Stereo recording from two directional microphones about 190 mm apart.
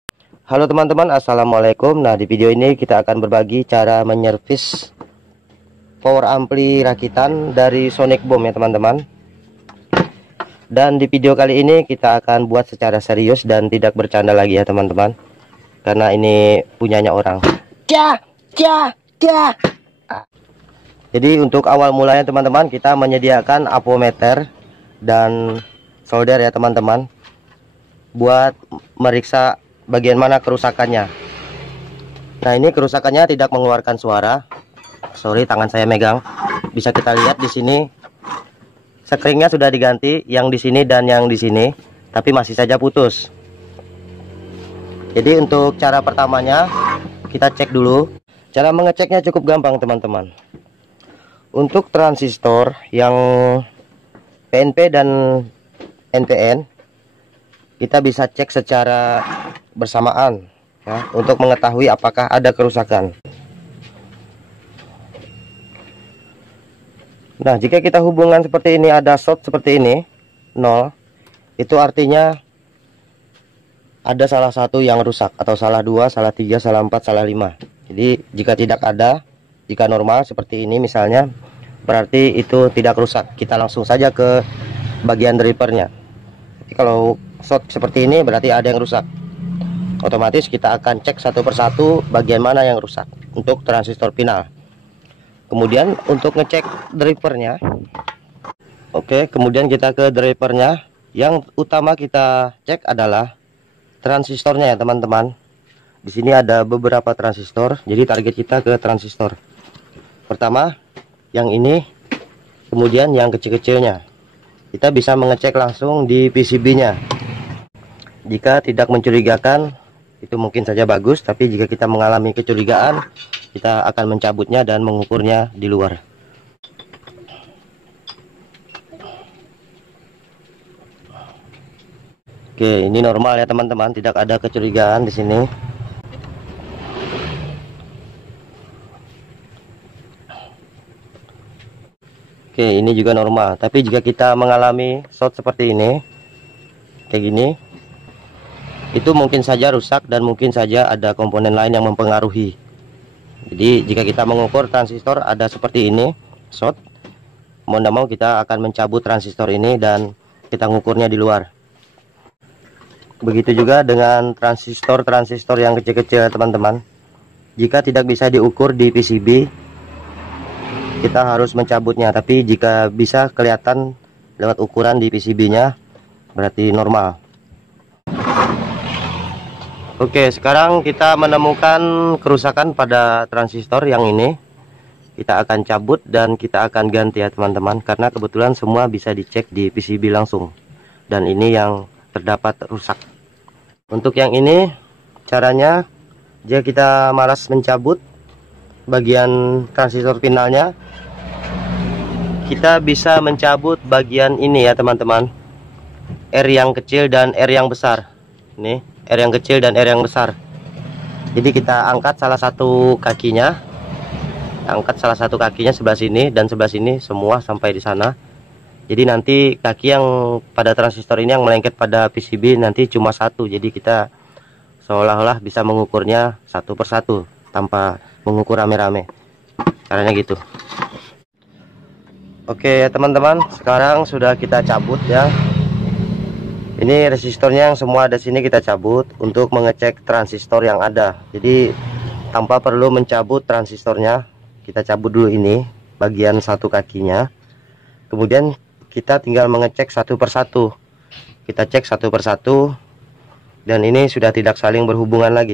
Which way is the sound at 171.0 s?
15° right (ahead or behind).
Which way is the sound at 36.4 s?
5° left (ahead or behind).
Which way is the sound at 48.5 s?
30° right (ahead or behind).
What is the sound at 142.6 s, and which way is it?
A man's voice, 25° right (ahead or behind).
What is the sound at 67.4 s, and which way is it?
A man's voice, 15° right (ahead or behind).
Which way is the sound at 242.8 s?
25° right (ahead or behind).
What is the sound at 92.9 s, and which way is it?
A man's voice, 35° right (ahead or behind).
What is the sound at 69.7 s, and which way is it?
A man's voice, 15° right (ahead or behind).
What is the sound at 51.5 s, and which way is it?
A man's voice, 10° right (ahead or behind).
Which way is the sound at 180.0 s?
5° right (ahead or behind).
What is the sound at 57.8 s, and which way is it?
A man's voice, 20° right (ahead or behind).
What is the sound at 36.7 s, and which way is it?
Speech, 25° left (ahead or behind).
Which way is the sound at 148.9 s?
25° right (ahead or behind).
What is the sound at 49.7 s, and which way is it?
A man's voice, 45° right (ahead or behind).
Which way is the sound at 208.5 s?
Centre (ahead or behind).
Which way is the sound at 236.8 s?
15° right (ahead or behind).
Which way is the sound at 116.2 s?
20° right (ahead or behind).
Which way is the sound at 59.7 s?
25° right (ahead or behind).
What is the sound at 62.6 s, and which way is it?
A man's voice, 10° right (ahead or behind).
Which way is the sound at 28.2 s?
15° left (ahead or behind).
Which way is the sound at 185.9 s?
10° right (ahead or behind).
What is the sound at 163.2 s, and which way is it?
Speech, 15° right (ahead or behind).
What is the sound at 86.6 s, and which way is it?
A man's voice, 15° right (ahead or behind).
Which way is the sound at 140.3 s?
25° right (ahead or behind).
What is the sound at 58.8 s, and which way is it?
Speech, 40° right (ahead or behind).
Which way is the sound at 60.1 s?
10° right (ahead or behind).